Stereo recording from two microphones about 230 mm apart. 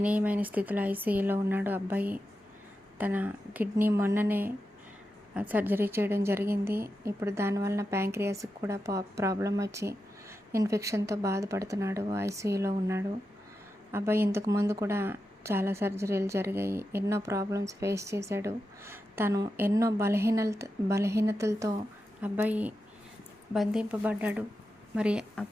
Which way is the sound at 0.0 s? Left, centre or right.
Centre.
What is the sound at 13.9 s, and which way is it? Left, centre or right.
A woman's voice, centre.